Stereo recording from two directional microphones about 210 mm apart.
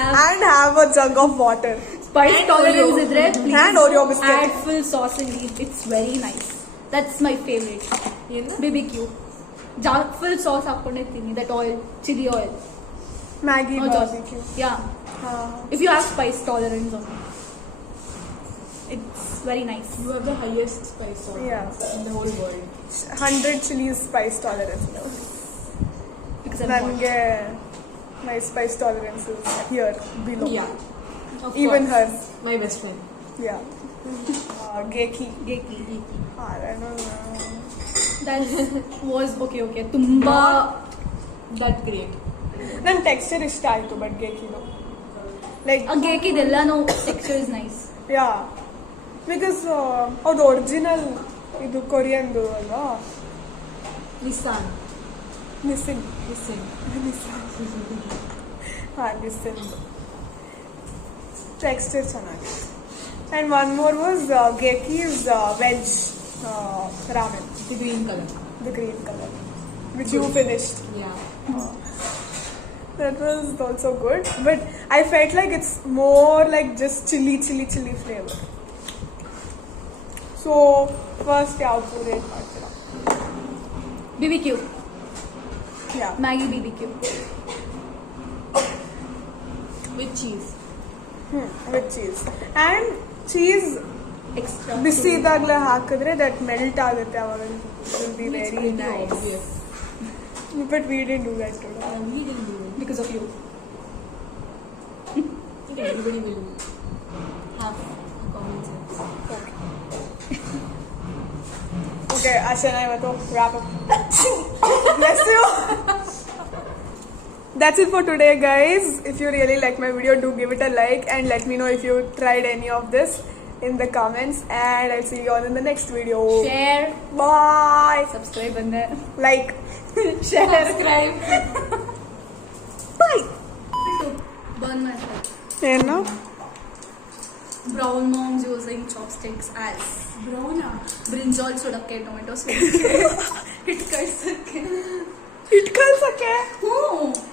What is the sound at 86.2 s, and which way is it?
A woman's voice, 5° right (ahead or behind).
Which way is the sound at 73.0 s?
10° left (ahead or behind).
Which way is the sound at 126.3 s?
5° right (ahead or behind).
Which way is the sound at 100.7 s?
10° left (ahead or behind).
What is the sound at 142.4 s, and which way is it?
Speech, 10° left (ahead or behind).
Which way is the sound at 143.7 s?
10° right (ahead or behind).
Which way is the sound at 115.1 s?
15° left (ahead or behind).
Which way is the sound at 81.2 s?
10° left (ahead or behind).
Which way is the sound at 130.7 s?
25° right (ahead or behind).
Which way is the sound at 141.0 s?
15° right (ahead or behind).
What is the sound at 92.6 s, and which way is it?
A woman's voice, 15° left (ahead or behind).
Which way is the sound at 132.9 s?
5° left (ahead or behind).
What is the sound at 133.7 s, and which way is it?
Beep, centre (ahead or behind).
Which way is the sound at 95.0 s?
15° left (ahead or behind).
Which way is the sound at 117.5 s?
5° left (ahead or behind).